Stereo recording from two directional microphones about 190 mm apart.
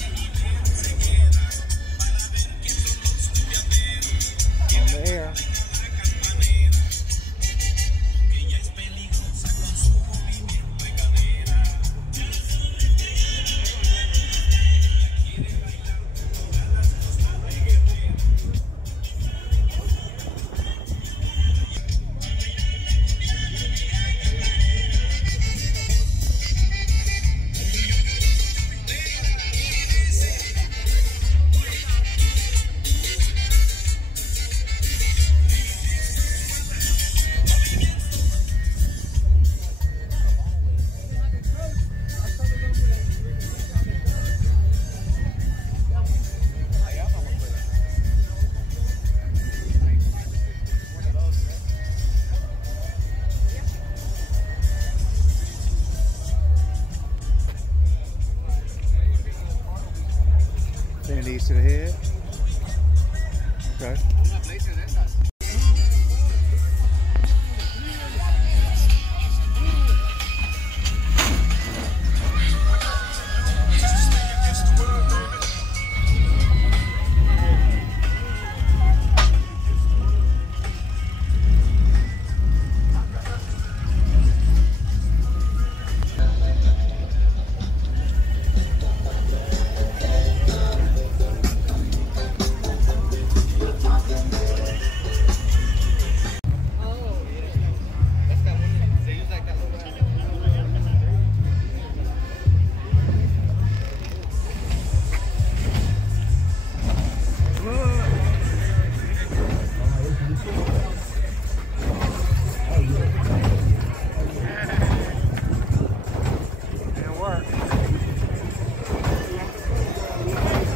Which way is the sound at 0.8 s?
25° left (ahead or behind).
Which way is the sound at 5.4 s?
55° left (ahead or behind).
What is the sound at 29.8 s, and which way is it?
Music, 55° left (ahead or behind).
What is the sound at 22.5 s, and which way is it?
Music, 90° left.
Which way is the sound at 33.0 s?
65° left (ahead or behind).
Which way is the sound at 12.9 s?
35° right (ahead or behind).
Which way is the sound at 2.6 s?
60° left (ahead or behind).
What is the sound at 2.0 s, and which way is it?
Music, 40° left (ahead or behind).